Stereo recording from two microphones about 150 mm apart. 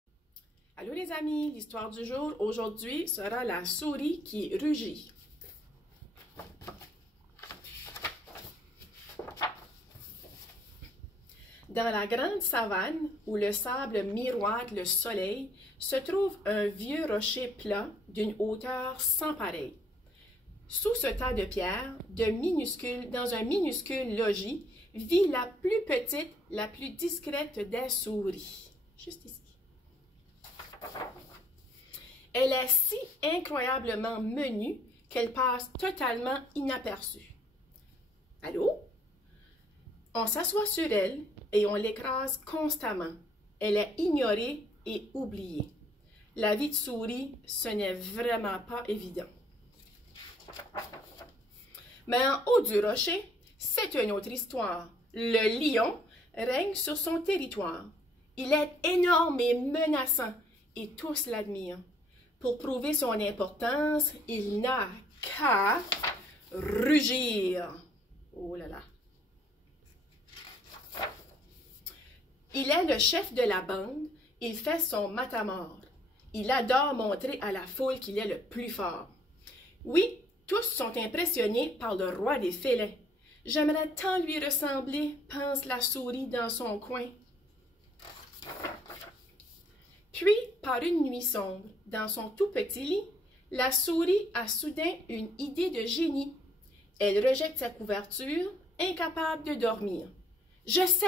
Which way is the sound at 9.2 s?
15° left (ahead or behind).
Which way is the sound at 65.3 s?
15° left (ahead or behind).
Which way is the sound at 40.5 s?
10° left (ahead or behind).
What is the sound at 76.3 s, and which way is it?
Speech, 5° left (ahead or behind).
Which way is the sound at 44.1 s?
5° left (ahead or behind).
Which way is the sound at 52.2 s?
10° left (ahead or behind).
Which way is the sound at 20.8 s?
10° left (ahead or behind).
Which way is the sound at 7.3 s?
15° left (ahead or behind).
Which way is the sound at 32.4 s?
15° left (ahead or behind).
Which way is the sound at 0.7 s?
10° left (ahead or behind).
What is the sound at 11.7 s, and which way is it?
Speech, 10° left (ahead or behind).